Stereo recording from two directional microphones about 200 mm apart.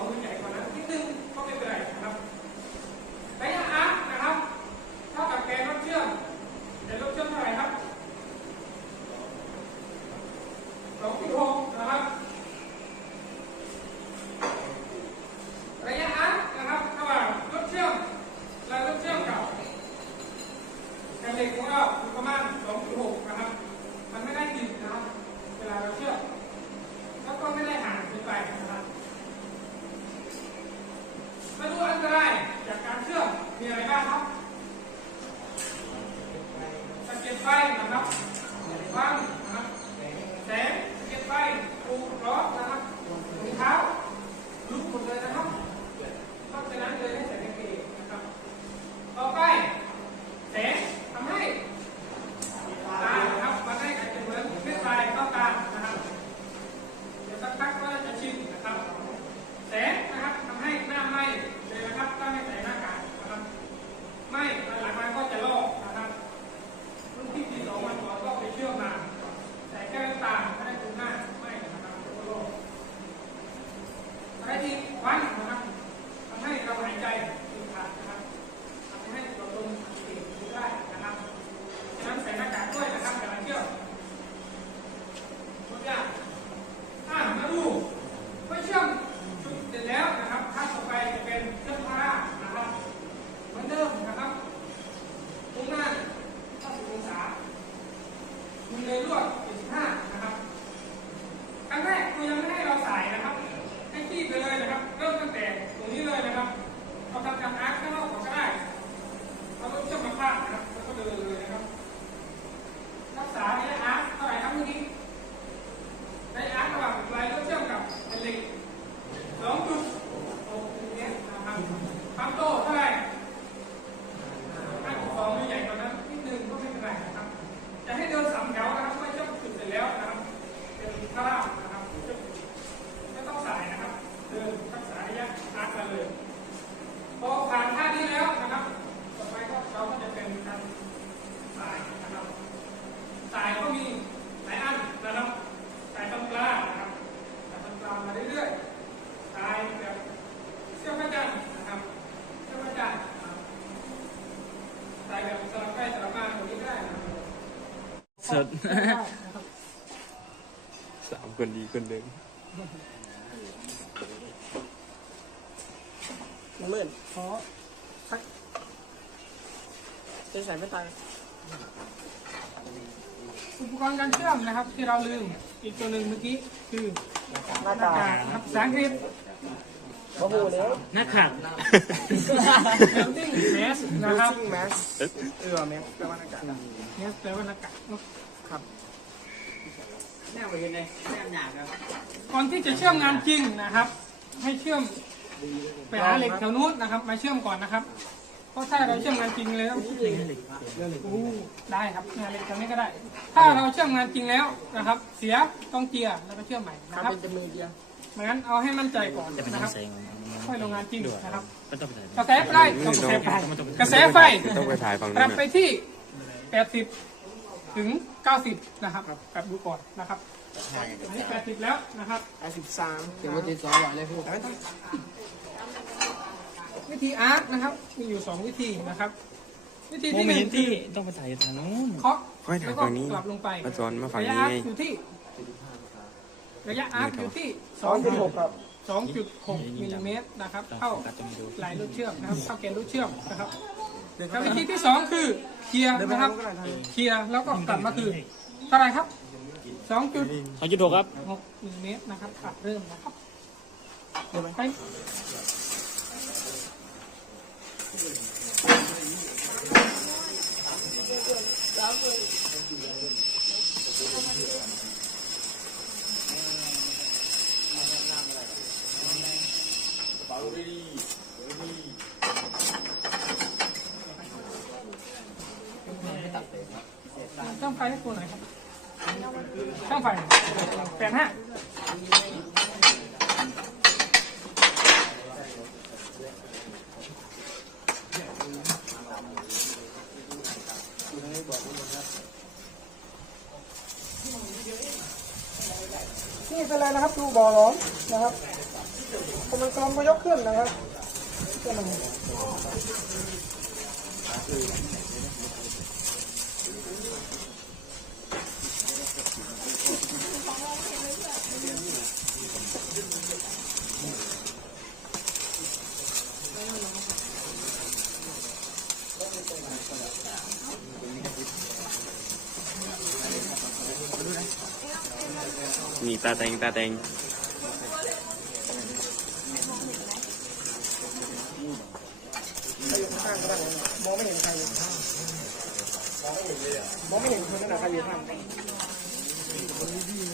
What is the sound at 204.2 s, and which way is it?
A woman's voice, 5° right (ahead or behind).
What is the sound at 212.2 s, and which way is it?
A woman's voice, 5° left (ahead or behind).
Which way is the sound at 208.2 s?
5° right (ahead or behind).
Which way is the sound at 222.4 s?
15° left (ahead or behind).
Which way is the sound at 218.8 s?
10° right (ahead or behind).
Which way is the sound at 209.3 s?
45° left (ahead or behind).